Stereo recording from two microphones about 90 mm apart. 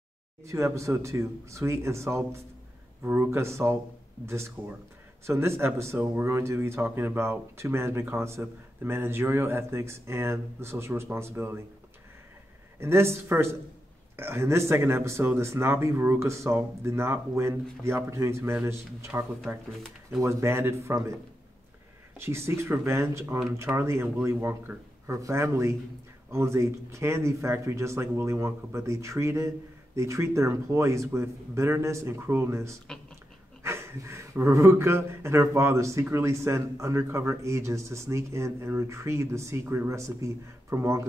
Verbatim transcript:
To episode two, Sweet and Salt Veruca Salt Discord. So in this episode, we're going to be talking about two management concepts, the managerial ethics and the social responsibility. In this first, in this second episode, the snobby Veruca Salt did not win the opportunity to manage the chocolate factory and was banned from it. She seeks revenge on Charlie and Willy Wonka. Her family owns a candy factory just like Willy Wonka, but they treat it They treat their employees with bitterness and cruelness. Veruca and her father secretly send undercover agents to sneak in and retrieve the secret recipe from Wonka's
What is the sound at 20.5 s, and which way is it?
Speech, 30° right (ahead or behind).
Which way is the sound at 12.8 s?
30° right (ahead or behind).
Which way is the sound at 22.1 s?
30° right (ahead or behind).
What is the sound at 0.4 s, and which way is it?
Speech, 35° right (ahead or behind).